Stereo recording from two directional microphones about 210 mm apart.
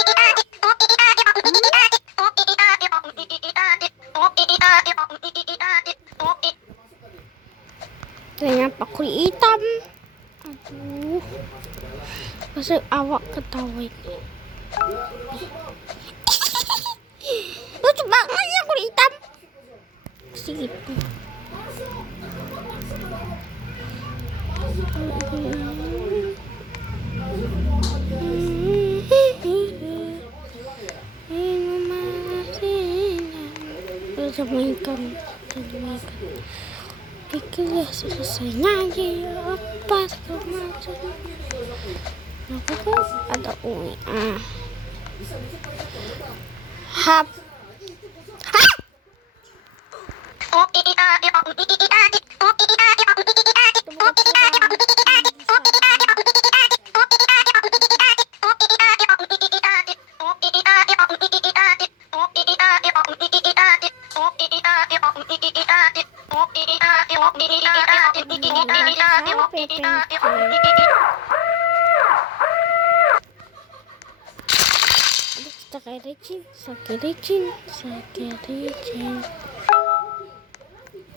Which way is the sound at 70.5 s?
55° left (ahead or behind).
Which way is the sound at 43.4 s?
5° right (ahead or behind).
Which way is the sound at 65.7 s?
50° left (ahead or behind).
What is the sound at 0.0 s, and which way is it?
Music, 50° left (ahead or behind).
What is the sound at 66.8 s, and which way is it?
Music, 55° left (ahead or behind).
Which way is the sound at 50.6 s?
50° left (ahead or behind).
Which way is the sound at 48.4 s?
5° right (ahead or behind).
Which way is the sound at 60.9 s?
50° left (ahead or behind).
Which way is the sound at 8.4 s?
5° right (ahead or behind).